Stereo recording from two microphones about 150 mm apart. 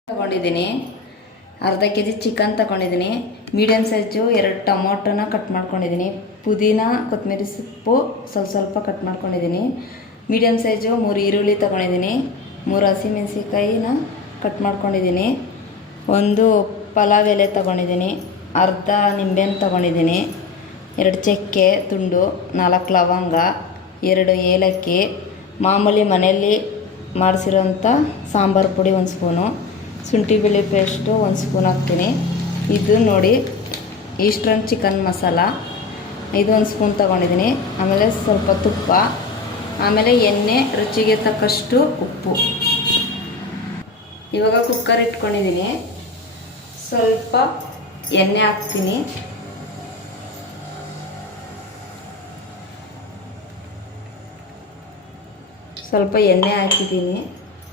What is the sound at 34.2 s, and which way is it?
A woman's voice, 75° left (ahead or behind).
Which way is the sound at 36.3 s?
70° left (ahead or behind).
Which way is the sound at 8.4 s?
75° left (ahead or behind).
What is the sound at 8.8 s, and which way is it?
Speech, 85° left.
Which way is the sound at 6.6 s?
65° left (ahead or behind).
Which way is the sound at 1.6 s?
90° left.